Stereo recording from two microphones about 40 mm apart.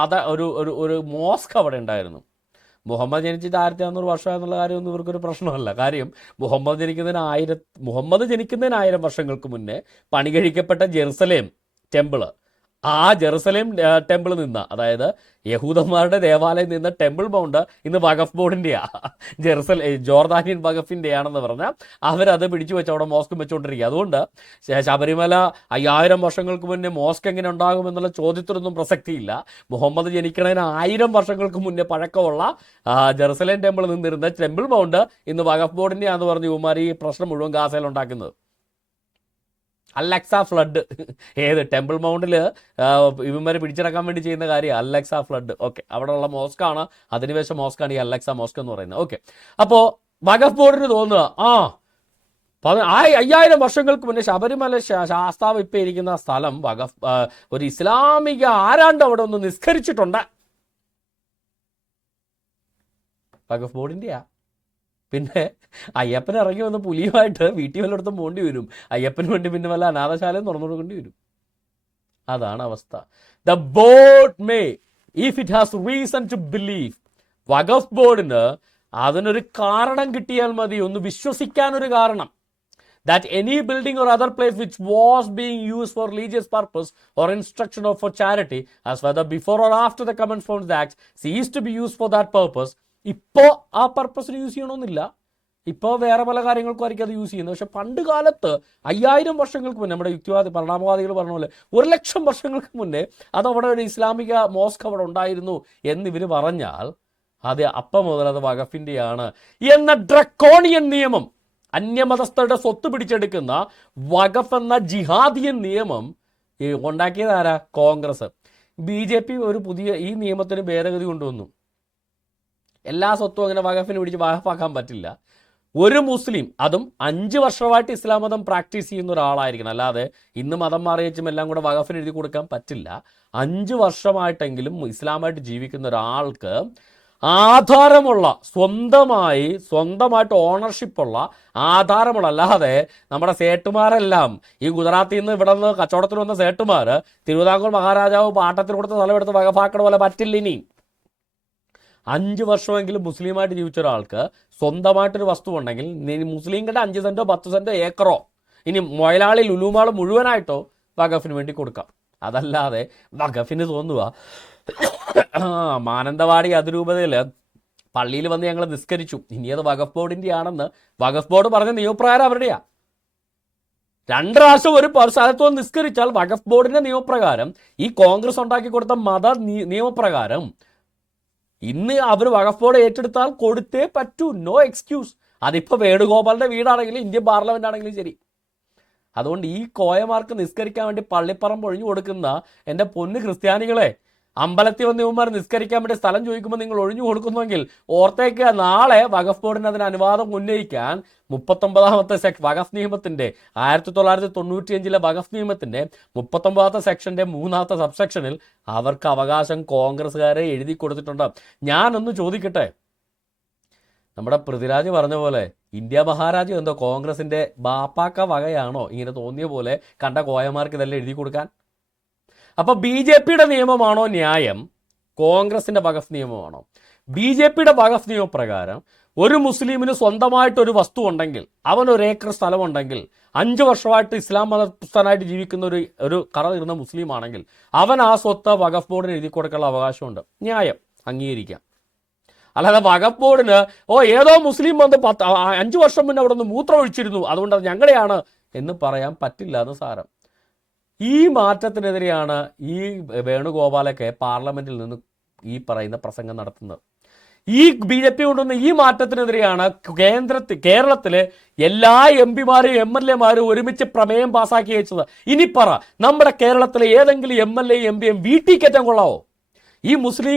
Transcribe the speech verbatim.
അത് ഒരു ഒരു ഒരു മോസ്ക് അവിടെ ഉണ്ടായിരുന്നു. മുഹമ്മദ് ജനിച്ചിട്ട് ആയിരത്തി അഞ്ഞൂറ് വർഷം എന്നുള്ള കാര്യമൊന്നും ഇവർക്കൊരു പ്രശ്നമല്ല. കാര്യം മുഹമ്മദ് ജനിക്കുന്നതിന് ആയിര മുഹമ്മദ് ജനിക്കുന്നതിന് ആയിരം വർഷങ്ങൾക്ക് മുന്നേ പണി കഴിക്കപ്പെട്ട ജെറുസലേം ടെമ്പിള്, ആ ജെറുസലേം ടെമ്പിൾ നിന്ന, അതായത് യഹൂദന്മാരുടെ ദേവാലയം നിന്ന ടെമ്പിൾ മൗണ്ട് ഇന്ന് വഖഫ് ബോർഡിൻ്റെയാ, ജെറുസലേം ജോർദാനിയൻ വഖഫിൻ്റെയാണെന്ന് പറഞ്ഞാൽ അവരത് പിടിച്ചു വെച്ച് അവിടെ മോസ്കും വെച്ചുകൊണ്ടിരിക്കുക. അതുകൊണ്ട് ശബരിമല അയ്യായിരം വർഷങ്ങൾക്ക് മുന്നേ മോസ്ക് എങ്ങനെ ഉണ്ടാകുമെന്നുള്ള ചോദ്യത്തിനൊന്നും പ്രസക്തിയില്ല. മുഹമ്മദ് ജനിക്കണതിന് ആയിരം വർഷങ്ങൾക്ക് മുന്നേ പഴക്കമുള്ള ജെറുസലേം ടെമ്പിൾ നിന്നിരുന്ന ടെമ്പിൾ മൗണ്ട് ഇന്ന് വഖഫ് ബോർഡിൻ്റെയാന്ന് പറഞ്ഞ് ഇവന്മാർ ഈ പ്രശ്നം മുഴുവൻ ഗാസയിൽ ഉണ്ടാക്കുന്നത്. അലക്സ ഫ്ലഡ് ഏത് ടെമ്പിൾ മൗണ്ടിൽ ഇവന്മാരെ പിടിച്ചെടുക്കാൻ വേണ്ടി ചെയ്യുന്ന കാര്യം അലക്സ ഫ്ലഡ്. ഓക്കെ, അവിടെയുള്ള മോസ്കാണ്, അധിനിവേശ മോസ്കാണ് ഈ അലക്സ മോസ്ക് എന്ന് പറയുന്നത്. ഓക്കെ, അപ്പോൾ വഖഫ് ബോർഡിന് തോന്നുക ആ അയ്യായിരം വർഷങ്ങൾക്ക് മുന്നേ ശബരിമല ശാസ്താവ് ഇപ്പം ഇരിക്കുന്ന സ്ഥലം വഖഫ് ഒരു ഇസ്ലാമിക ആരാണ്ട് അവിടെ ഒന്ന് നിസ്കരിച്ചിട്ടുണ്ട്, വഖഫ് ബോർഡിൻ്റെയാ. പിന്നെ അയ്യപ്പൻ ഇറങ്ങി വന്ന് പുലിയുമായിട്ട് വീട്ടിൽ വല്ലയിടത്തും പോകേണ്ടി വരും. അയ്യപ്പന് വേണ്ടി പിന്നെ വല്ല അനാഥശാലയും തുറന്നു കൊടുക്കേണ്ടി വരും. അതാണ് അവസ്ഥ. The board may if it has reason to believe, വഖഫ് ബോർഡിന് അതിനൊരു കാരണം കിട്ടിയാൽ മതി, ഒന്ന് വിശ്വസിക്കാനൊരു കാരണം, that any building or other place which was being used for religious purpose or instruction or for charity, as whether before or after the Commencement of the Act, ceased to be used for that purpose. ഇപ്പോൾ ആ പർപ്പസിന് use ചെയ്യണമെന്നില്ല, ഇപ്പോൾ വേറെ പല കാര്യങ്ങൾക്കും ആയിരിക്കും അത് യൂസ് ചെയ്യുന്നത്. പക്ഷെ പണ്ട് കാലത്ത് അയ്യായിരം വർഷങ്ങൾക്ക് മുന്നേ നമ്മുടെ യുക്തിവാദി പരിണാമവാദികൾ പറഞ്ഞ പോലെ ഒരു ലക്ഷം വർഷങ്ങൾക്ക് മുന്നേ അത് അവിടെ ഒരു ഇസ്ലാമിക മോസ്ക് അവിടെ ഉണ്ടായിരുന്നു എന്നിവർ പറഞ്ഞാൽ അത് അപ്പം മുതൽ അത് വഖഫിൻ്റെയാണ് എന്ന ഡ്രക്കോണിയൻ നിയമം, അന്യമതസ്ഥരുടെ സ്വത്ത് പിടിച്ചെടുക്കുന്ന വഖഫ് എന്ന ജിഹാദിയൻ നിയമം ഉണ്ടാക്കിയത് ആരാ? കോൺഗ്രസ്. ബി ജെ പി ഒരു പുതിയ ഈ നിയമത്തിന് ഭേദഗതി കൊണ്ടുവന്നു. എല്ലാ സ്വത്തും അങ്ങനെ വഖഫിന് പിടിച്ച് വഖഫാക്കാൻ പറ്റില്ല. ഒരു മുസ്ലിം, അതും അഞ്ച് വർഷമായിട്ട് ഇസ്ലാം മതം പ്രാക്ടീസ് ചെയ്യുന്ന ഒരാളായിരിക്കണം, അല്ലാതെ ഇന്ന് മതം മാറിയച്ചും എല്ലാം കൂടെ വഖഫിന് എഴുതി കൊടുക്കാൻ പറ്റില്ല. അഞ്ച് വർഷമായിട്ടെങ്കിലും ഇസ്ലാമായിട്ട് ജീവിക്കുന്ന ഒരാൾക്ക് ആധാരമുള്ള, സ്വന്തമായി സ്വന്തമായിട്ട് ഓണർഷിപ്പുള്ള ആധാരമുള്ള, അല്ലാതെ നമ്മുടെ സേട്ടുമാരെല്ലാം ഈ ഗുജറാത്തിൽ നിന്ന് ഇവിടെ നിന്ന് കച്ചവടത്തിന് വന്ന സേട്ടുമാർ തിരുവിതാംകൂർ മഹാരാജാവ് പാട്ടത്തിന് കൊടുത്ത സ്ഥലമെടുത്ത് വഖഫാക്കണ പോലെ പറ്റില്ല. ഇനി അഞ്ച് വർഷമെങ്കിലും മുസ്ലിമായിട്ട് ജീവിച്ച ഒരാൾക്ക് സ്വന്തമായിട്ടൊരു വസ്തു ഉണ്ടെങ്കിൽ മുസ്ലിങ്ങളുടെ അഞ്ച് സെൻറ്റോ പത്ത് സെൻറ്റോ ഏക്കറോ ഇനി മൊയലാളി ലുലുമാൾ മുഴുവനായിട്ടോ വഖഫിന് വേണ്ടി കൊടുക്കാം. അതല്ലാതെ വഖഫിന് തോന്നുക മാനന്തവാടി അതിരൂപതയിൽ പള്ളിയിൽ വന്ന് ഞങ്ങൾ നിസ്കരിച്ചു, ഇനി അത് വഖഫ് ബോർഡിൻ്റെ ആണെന്ന് വഖഫ് ബോർഡ് പറഞ്ഞ നിയമപ്രകാരം അവരുടെയാ. രണ്ട് പ്രാവശ്യം ഒരു സ്ഥലത്ത് വന്ന് നിസ്കരിച്ചാൽ വഖഫ് ബോർഡിൻ്റെ നിയമപ്രകാരം, ഈ കോൺഗ്രസ് ഉണ്ടാക്കി കൊടുത്ത മത നിയമപ്രകാരം ഇന്ന് അവർ വഖഫ് ബോർഡ് ഏറ്റെടുത്താൽ കൊടുത്തേ പറ്റൂ, നോ എക്സ്ക്യൂസ്. അതിപ്പോൾ വേണുഗോപാലിൻ്റെ വീടാണെങ്കിലും ഇന്ത്യൻ പാർലമെൻ്റ് ആണെങ്കിലും ശരി. അതുകൊണ്ട് ഈ കോയമാർക്ക് നിസ്കരിക്കാൻ വേണ്ടി പള്ളിപ്പറമ്പ് ഒഴിഞ്ഞു കൊടുക്കുന്ന എൻ്റെ പൊന്ന് ക്രിസ്ത്യാനികളെ, അമ്പലത്തിൽ വന്ന് ഇവന്മാർ നിസ്കരിക്കാൻ വേണ്ടി സ്ഥലം ചോദിക്കുമ്പോൾ നിങ്ങൾ ഒഴിഞ്ഞു കൊടുക്കുന്നുവെങ്കിൽ ഓർത്തേക്ക് നാളെ വഖഫ് ബോർഡിന് അതിന് അനുവാദം ഉന്നയിക്കാൻ മുപ്പത്തൊമ്പതാമത്തെ സെക് വഖഫ് നിയമത്തിൻ്റെ ആയിരത്തി തൊള്ളായിരത്തി തൊണ്ണൂറ്റി അഞ്ചിലെ വഖഫ് നിയമത്തിൻ്റെ മുപ്പത്തൊമ്പതാമത്തെ സെക്ഷൻ്റെ മൂന്നാമത്തെ സബ്സെക്ഷനിൽ അവർക്ക് അവകാശം കോൺഗ്രസ്സുകാരെ എഴുതി കൊടുത്തിട്ടുണ്ട്. ഞാനൊന്ന് ചോദിക്കട്ടെ, നമ്മുടെ പൃഥ്വിരാജ് പറഞ്ഞ പോലെ ഇന്ത്യ മഹാരാജ്യം എന്തോ കോൺഗ്രസിൻ്റെ ബാപ്പാക്ക വകയാണോ ഇങ്ങനെ തോന്നിയ പോലെ കണ്ട കോയമാർക്ക് ഇതെല്ലാം എഴുതി കൊടുക്കാൻ? അപ്പോൾ ബി ജെ പിയുടെ നിയമമാണോ ന്യായം, കോൺഗ്രസിൻ്റെ വഖഫ് നിയമമാണോ? ബി ജെ പിയുടെ വഖഫ് നിയമപ്രകാരം ഒരു മുസ്ലിമിന് സ്വന്തമായിട്ടൊരു വസ്തു ഉണ്ടെങ്കിൽ, അവനൊരു ഏക്കർ സ്ഥലമുണ്ടെങ്കിൽ, അഞ്ച് വർഷമായിട്ട് ഇസ്ലാം മതസ്ഥനായിട്ട് ജീവിക്കുന്ന ഒരു ഒരു കറ തീർന്ന മുസ്ലിം ആണെങ്കിൽ അവൻ ആ സ്വത്ത് വഖഫ് ബോർഡിന് എഴുതി കൊടുക്കാനുള്ള അവകാശമുണ്ട്. ന്യായം, അംഗീകരിക്കാം. അല്ലാതെ വഖഫ് ബോർഡിന് ഓ ഏതോ മുസ്ലിം വന്ന് പത്ത് അഞ്ചു വർഷം മുന്നേ അവിടെ നിന്ന് മൂത്രം ഒഴിച്ചിരുന്നു അതുകൊണ്ട് അത് ഞങ്ങളുടെയാണ് എന്ന് പറയാൻ പറ്റില്ല എന്ന് സാരം. ഈ മാറ്റത്തിനെതിരെയാണ് ഈ വേണുഗോപാലൊക്കെ പാർലമെന്റിൽ നിന്ന് ഈ പറയുന്ന പ്രസംഗം നടത്തുന്നത്. ഈ ബി ജെ പി കൊണ്ടുവന്ന ഈ മാറ്റത്തിനെതിരെയാണ് കേന്ദ്രത്തിൽ കേരളത്തിലെ എല്ലാ എം പിമാരും എം എൽ എമാരും ഒരുമിച്ച് പ്രമേയം പാസ്സാക്കി വെച്ചത്. ഇനി പറ, നമ്മുടെ കേരളത്തിലെ ഏതെങ്കിലും എം എൽ എ എം പിയും വീട്ടിൽ കയറ്റാൻ കൊള്ളാവോ? ഈ മുസ്ലിം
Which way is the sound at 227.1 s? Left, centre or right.
Left.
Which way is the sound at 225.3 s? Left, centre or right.
Left.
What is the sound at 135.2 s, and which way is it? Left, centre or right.
Speech, left.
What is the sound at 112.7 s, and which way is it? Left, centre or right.
A man's voice, centre.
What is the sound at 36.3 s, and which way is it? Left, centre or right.
Speech, centre.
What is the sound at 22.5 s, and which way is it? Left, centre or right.
Speech, left.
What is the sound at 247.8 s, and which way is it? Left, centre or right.
A man's voice, left.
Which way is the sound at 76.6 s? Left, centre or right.
Left.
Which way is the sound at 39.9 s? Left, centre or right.
Left.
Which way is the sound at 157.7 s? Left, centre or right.
Left.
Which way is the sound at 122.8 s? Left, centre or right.
Left.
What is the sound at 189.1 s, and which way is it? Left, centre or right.
Speech, left.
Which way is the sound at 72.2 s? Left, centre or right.
Left.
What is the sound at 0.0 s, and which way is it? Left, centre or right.
Speech, left.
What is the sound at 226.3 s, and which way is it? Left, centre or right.
Speech, centre.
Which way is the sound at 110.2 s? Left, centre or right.
Centre.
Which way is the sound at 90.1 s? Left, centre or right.
Left.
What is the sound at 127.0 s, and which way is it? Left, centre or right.
A man's voice, centre.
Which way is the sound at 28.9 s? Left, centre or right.
Left.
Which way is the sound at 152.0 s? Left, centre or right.
Centre.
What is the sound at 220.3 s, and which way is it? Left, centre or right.
Speech, centre.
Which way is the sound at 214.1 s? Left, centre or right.
Centre.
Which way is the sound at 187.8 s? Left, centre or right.
Left.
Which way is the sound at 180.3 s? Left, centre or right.
Left.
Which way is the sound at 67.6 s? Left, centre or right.
Left.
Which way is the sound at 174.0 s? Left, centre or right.
Left.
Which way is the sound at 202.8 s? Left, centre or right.
Left.